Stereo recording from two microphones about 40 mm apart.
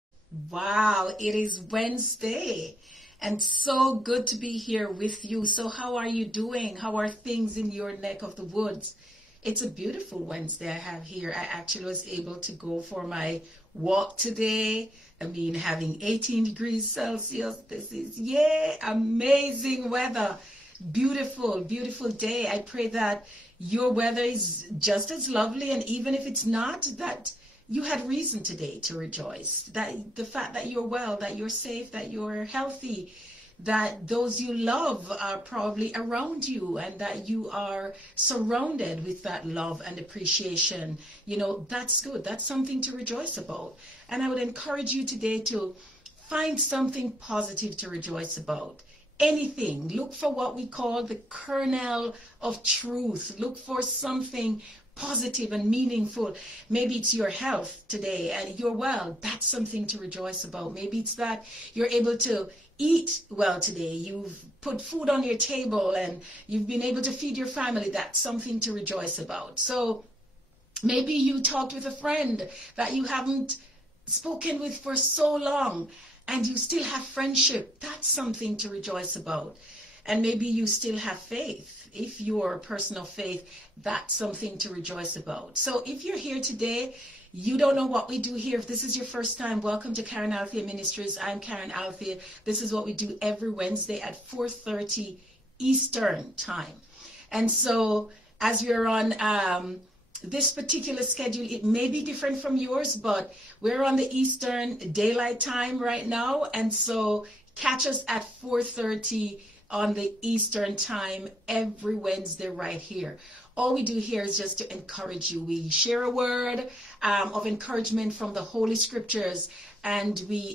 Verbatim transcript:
Wow, it is Wednesday and so good to be here with you. So how are you doing? How are things in your neck of the woods? It's a beautiful Wednesday I have here. I actually was able to go for my walk today. I mean, having eighteen degrees Celsius. This is, yay, amazing weather. Beautiful, beautiful day. I pray that your weather is just as lovely, and even if it's not, that you had reason today to rejoice. That the fact that you're well, that you're safe, that you're healthy, that those you love are probably around you, and that you are surrounded with that love and appreciation. You know, that's good. That's something to rejoice about. And I would encourage you today to find something positive to rejoice about. Anything. Look for what we call the kernel of truth. Look for something positive and meaningful. Maybe it's your health today and you're well. That's something to rejoice about. Maybe it's that you're able to eat well today. You've put food on your table and you've been able to feed your family. That's something to rejoice about. So maybe you talked with a friend that you haven't spoken with for so long, and you still have friendship. That's something to rejoice about. And maybe you still have faith. If you're a person of faith, that's something to rejoice about. So if you're here today, you don't know what we do here. If this is your first time, welcome to Karen Althea Ministries. I'm Karen Althea. This is what we do every Wednesday at four thirty Eastern time. And so as we're on um, this particular schedule, it may be different from yours, but we're on the Eastern Daylight Time right now. And so catch us at four thirty on the Eastern Time every Wednesday right here. All we do here is just to encourage you. We share a word um, of encouragement from the Holy Scriptures, and we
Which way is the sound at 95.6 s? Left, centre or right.
Centre.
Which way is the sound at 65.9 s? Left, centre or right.
Centre.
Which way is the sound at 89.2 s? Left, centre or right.
Right.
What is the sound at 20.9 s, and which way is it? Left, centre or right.
Speech, centre.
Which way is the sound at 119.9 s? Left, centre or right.
Centre.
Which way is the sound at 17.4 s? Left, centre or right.
Right.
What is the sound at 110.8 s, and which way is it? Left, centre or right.
Speech, centre.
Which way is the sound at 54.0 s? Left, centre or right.
Centre.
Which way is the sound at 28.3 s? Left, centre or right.
Right.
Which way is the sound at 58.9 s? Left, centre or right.
Right.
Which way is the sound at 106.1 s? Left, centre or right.
Centre.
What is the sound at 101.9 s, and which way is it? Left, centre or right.
A woman's voice, right.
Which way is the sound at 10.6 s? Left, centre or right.
Centre.